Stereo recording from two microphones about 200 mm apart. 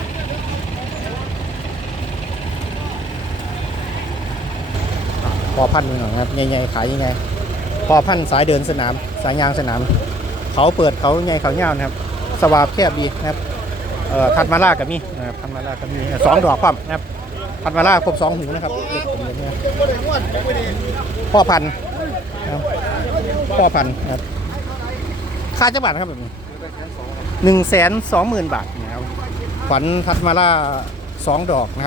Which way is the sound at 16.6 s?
15° left (ahead or behind).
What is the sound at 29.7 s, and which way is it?
Speech, 30° left (ahead or behind).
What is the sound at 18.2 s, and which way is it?
Speech, 25° left (ahead or behind).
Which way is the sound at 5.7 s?
25° left (ahead or behind).